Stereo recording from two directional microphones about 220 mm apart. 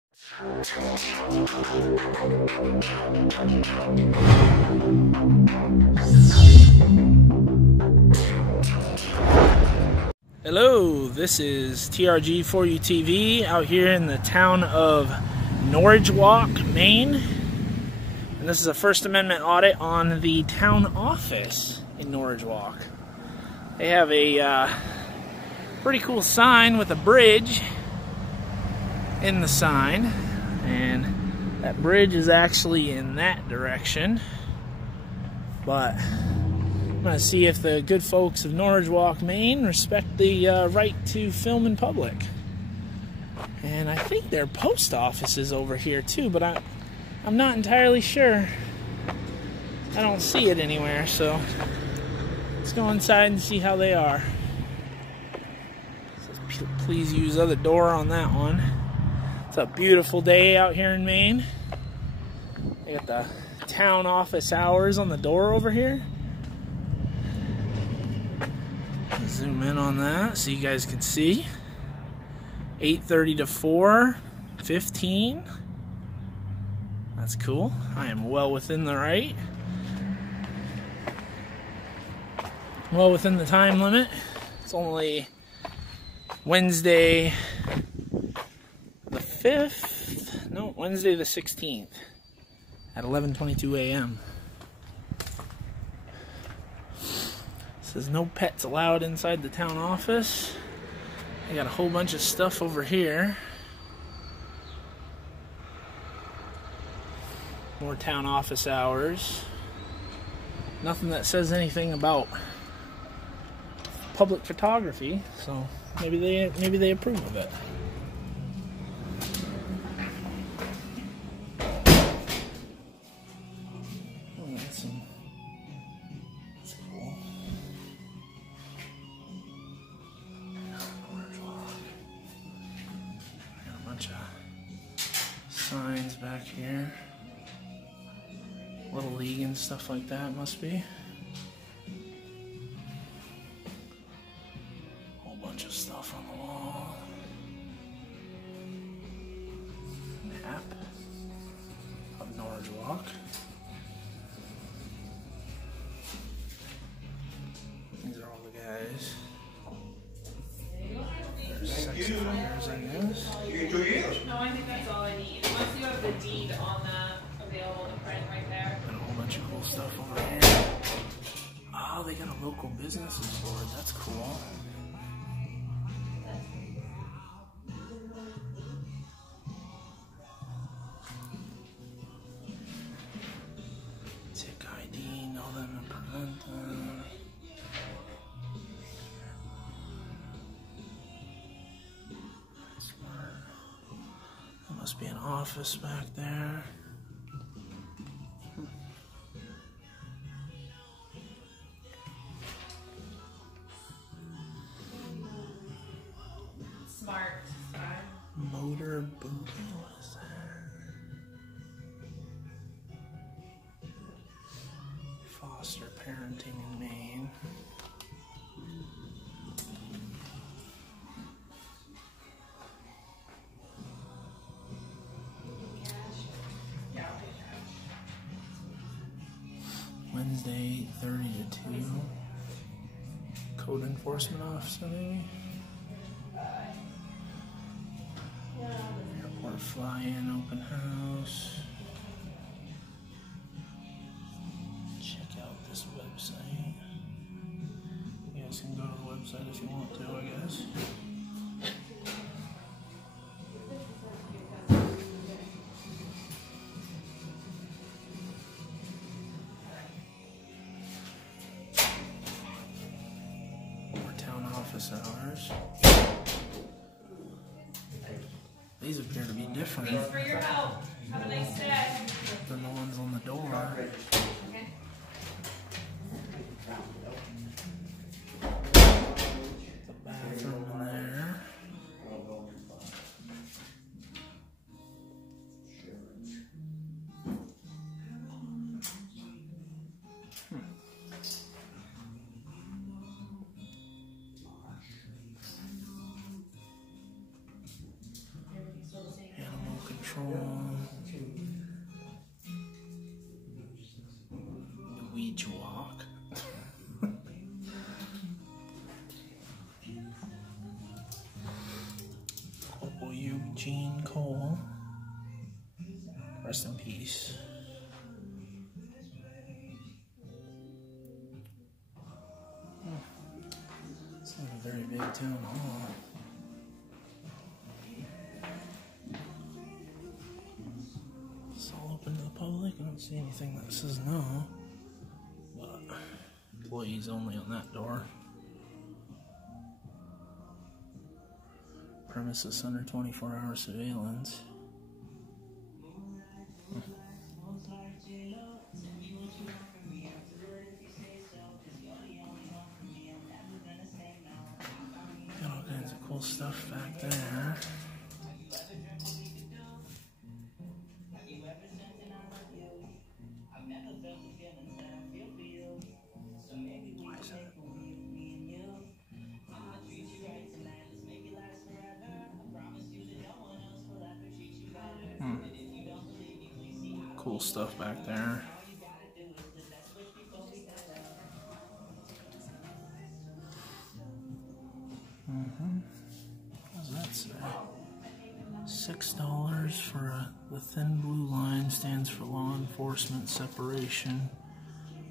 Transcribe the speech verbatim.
Hello, this is T R G four U T V out here in the town of Norridge Walk, Maine. And this is a First Amendment audit on the town office in Norridge Walk. They have a uh, pretty cool sign with a bridge in the sign. And that bridge is actually in that direction. But I'm going to see if the good folks of Norridge Walk, Maine respect the uh, right to film in public. And I think their post office is over here too, but I, I'm not entirely sure. I don't see it anywhere, so let's go inside and see how they are. So please use other door on that one. It's a beautiful day out here in Maine. They got the town office hours on the door over here. Zoom in on that so you guys can see. eight thirty to four fifteen. That's cool. I am well within the right. Well within the time limit. It's only Wednesday the fifth. No, Wednesday the sixteenth at eleven twenty-two A M Says no pets allowed inside the town office. They got a whole bunch of stuff over here. More town office hours. Nothing that says anything about public photography, so maybe they maybe they approve of it. Signs back here. Little League and stuff like that must be. Whole bunch of stuff on the wall. Map of Norridge Walk. These are all the guys. There's sex offenders, I guess. No, I think that's all I need. Once you have the deed on that available to print right there. Got a whole bunch of cool stuff over here. Oh, they got a local businesses board. That's cool. Tick I D, know them and prevent them. Must be an office back there. Smart. Motor boom. What is that? Foster parenting in Maine. Wednesday, thirty to two. Code enforcement officer, maybe? Airport fly-in, open house. Check out this website. You guys can go to the website if you want to, I guess. Office hours. These appear to be different. Thanks for your help. Have a nice day. Than the ones on the door. Okay. The bathroom in there. Control. Weed walk. Corporal Eugene Cole. Rest in peace. Hmm. It's not a very big town hall. Open to the public. I don't see anything that says no, but employees only on that door. Premises under twenty-four hour surveillance. Hmm. Got all kinds of cool stuff back there. Hmm. Cool stuff back there. Mm-hmm. What does that say? Six dollars for a, the thin blue line stands for law enforcement separation.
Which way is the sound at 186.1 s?
Centre (ahead or behind).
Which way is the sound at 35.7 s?
15° left (ahead or behind).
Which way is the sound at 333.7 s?
35° left (ahead or behind).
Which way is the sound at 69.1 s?
Centre (ahead or behind).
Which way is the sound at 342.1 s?
15° left (ahead or behind).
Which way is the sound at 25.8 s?
5° left (ahead or behind).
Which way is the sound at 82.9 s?
30° left (ahead or behind).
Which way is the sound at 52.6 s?
20° left (ahead or behind).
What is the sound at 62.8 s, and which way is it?
Speech, 20° left (ahead or behind).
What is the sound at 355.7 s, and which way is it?
Speech, 5° left (ahead or behind).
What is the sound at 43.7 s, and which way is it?
Speech, 25° left (ahead or behind).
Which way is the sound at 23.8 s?
5° left (ahead or behind).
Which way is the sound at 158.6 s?
Centre (ahead or behind).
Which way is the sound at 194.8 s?
Centre (ahead or behind).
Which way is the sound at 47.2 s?
25° left (ahead or behind).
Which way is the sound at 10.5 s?
Centre (ahead or behind).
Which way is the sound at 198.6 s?
5° right (ahead or behind).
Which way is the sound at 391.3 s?
5° left (ahead or behind).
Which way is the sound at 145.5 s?
Centre (ahead or behind).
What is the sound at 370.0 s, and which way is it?
Music, centre (ahead or behind).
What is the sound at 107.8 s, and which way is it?
Speech, 5° left (ahead or behind).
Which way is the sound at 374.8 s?
Centre (ahead or behind).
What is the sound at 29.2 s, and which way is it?
Speech, centre (ahead or behind).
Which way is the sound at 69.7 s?
Centre (ahead or behind).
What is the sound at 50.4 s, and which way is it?
Speech, 10° left (ahead or behind).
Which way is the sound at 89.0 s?
Centre (ahead or behind).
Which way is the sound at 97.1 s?
20° left (ahead or behind).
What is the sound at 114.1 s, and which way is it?
Speech, 15° right (ahead or behind).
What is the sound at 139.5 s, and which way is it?
Speech, 5° right (ahead or behind).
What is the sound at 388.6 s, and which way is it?
Music, centre (ahead or behind).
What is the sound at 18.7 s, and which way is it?
Speech, centre (ahead or behind).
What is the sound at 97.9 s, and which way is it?
Speech, 10° left (ahead or behind).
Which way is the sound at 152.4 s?
Centre (ahead or behind).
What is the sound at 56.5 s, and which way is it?
Speech, centre (ahead or behind).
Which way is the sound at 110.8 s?
5° left (ahead or behind).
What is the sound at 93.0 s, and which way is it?
Speech, 15° left (ahead or behind).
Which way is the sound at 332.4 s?
25° left (ahead or behind).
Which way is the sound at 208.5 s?
Centre (ahead or behind).